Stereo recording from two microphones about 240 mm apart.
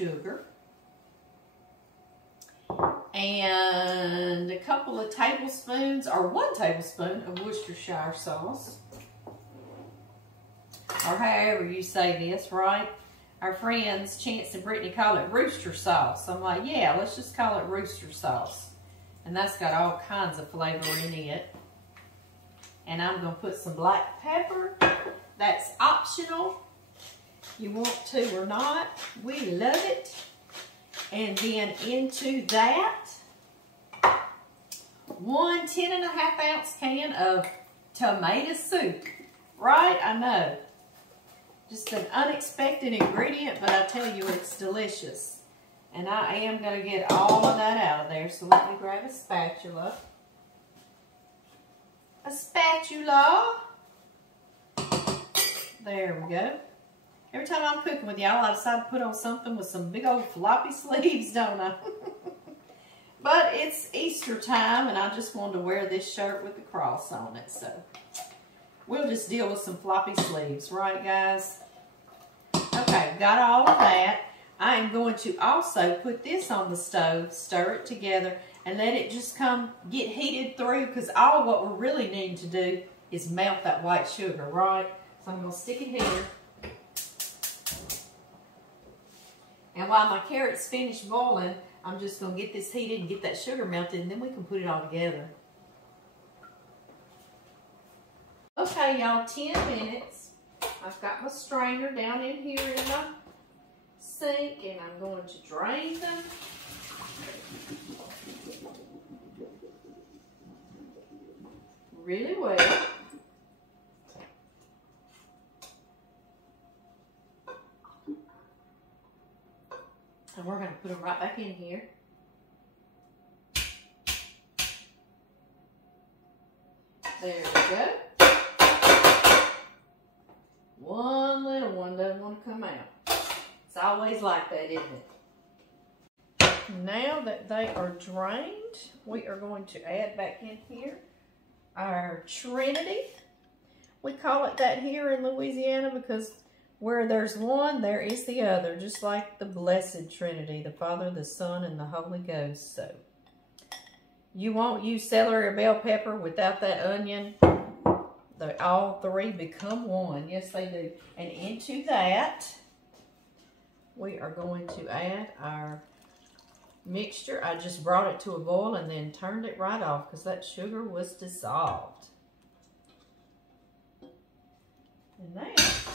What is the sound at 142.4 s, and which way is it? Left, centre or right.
Speech, centre.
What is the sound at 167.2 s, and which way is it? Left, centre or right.
Speech, centre.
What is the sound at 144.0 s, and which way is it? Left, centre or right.
Speech, centre.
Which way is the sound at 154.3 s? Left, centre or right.
Centre.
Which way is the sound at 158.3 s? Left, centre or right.
Centre.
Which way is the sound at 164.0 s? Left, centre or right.
Centre.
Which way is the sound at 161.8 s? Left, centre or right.
Centre.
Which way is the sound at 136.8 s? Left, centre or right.
Centre.